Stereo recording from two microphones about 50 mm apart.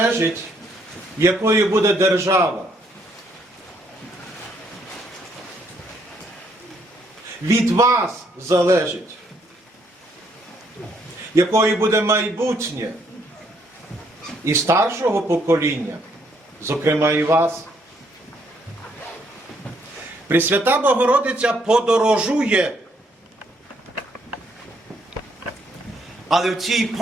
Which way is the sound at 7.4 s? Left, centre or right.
Right.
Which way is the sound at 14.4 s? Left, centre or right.
Right.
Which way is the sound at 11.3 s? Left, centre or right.
Right.